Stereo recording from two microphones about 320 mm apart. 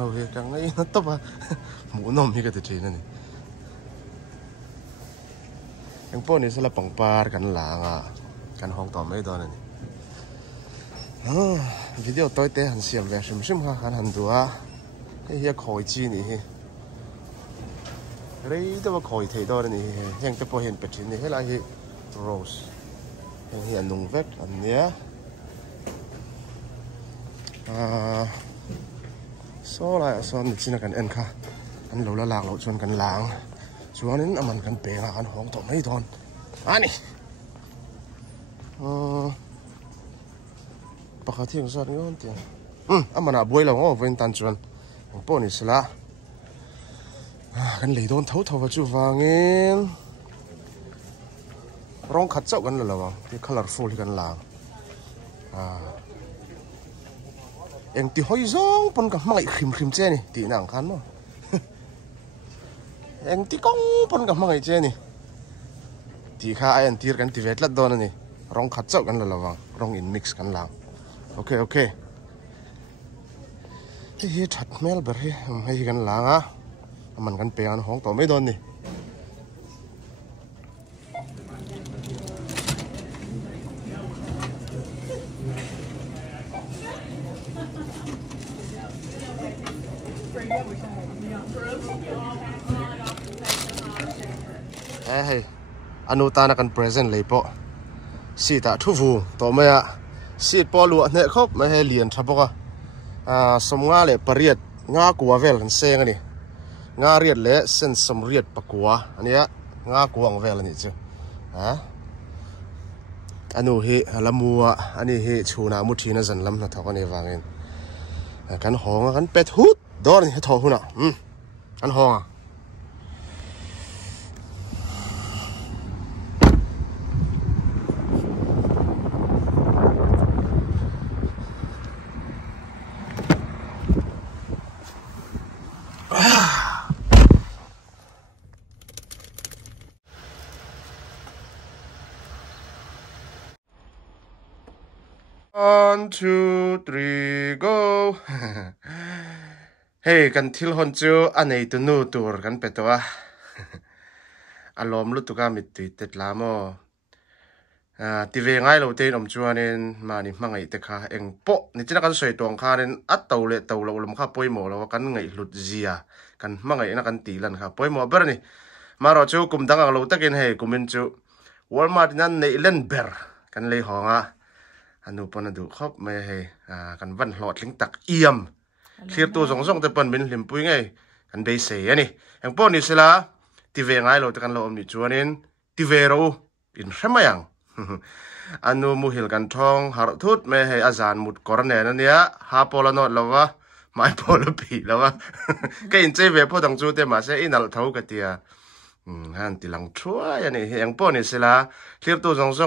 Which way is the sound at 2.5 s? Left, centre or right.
Right.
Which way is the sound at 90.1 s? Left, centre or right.
Centre.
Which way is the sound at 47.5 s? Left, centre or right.
Centre.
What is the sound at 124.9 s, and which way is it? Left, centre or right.
Vehicle, centre.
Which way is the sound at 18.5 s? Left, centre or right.
Centre.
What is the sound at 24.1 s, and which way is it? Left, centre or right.
A man's voice, centre.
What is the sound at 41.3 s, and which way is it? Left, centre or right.
A man's voice, centre.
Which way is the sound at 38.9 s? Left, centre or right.
Centre.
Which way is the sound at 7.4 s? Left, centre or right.
Centre.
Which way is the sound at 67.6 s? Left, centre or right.
Centre.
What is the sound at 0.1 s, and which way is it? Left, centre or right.
Speech, centre.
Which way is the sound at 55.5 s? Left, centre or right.
Centre.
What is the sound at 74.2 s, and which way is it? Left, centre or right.
Speech, centre.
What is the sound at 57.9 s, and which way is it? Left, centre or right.
Speech, centre.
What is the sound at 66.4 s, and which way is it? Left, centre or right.
Speech, centre.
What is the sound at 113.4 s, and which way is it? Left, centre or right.
Speech, centre.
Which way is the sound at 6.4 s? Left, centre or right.
Right.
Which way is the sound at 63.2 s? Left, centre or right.
Centre.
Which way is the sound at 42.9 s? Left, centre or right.
Centre.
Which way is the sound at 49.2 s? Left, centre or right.
Centre.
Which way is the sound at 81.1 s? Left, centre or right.
Centre.